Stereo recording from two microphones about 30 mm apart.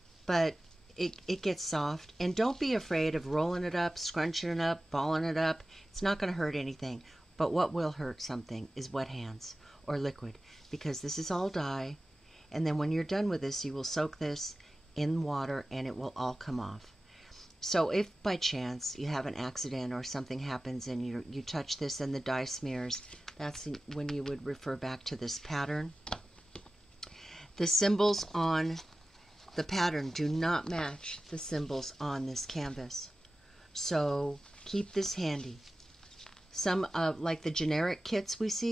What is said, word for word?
but it, it gets soft. And don't be afraid of rolling it up, scrunching it up, balling it up. It's not going to hurt anything. But what will hurt something is wet hands or liquid, because this is all dye. And then when you're done with this, you will soak this in water and it will all come off. So if by chance you have an accident or something happens and you, you touch this and the dye smears, that's when you would refer back to this pattern. The symbols on the pattern do not match the symbols on this canvas. So keep this handy. Some of, like the generic kits we see,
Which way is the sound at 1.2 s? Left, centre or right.
Centre.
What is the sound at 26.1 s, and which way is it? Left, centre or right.
Computer keyboard, left.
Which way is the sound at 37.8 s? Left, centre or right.
Centre.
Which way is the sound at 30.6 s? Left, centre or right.
Left.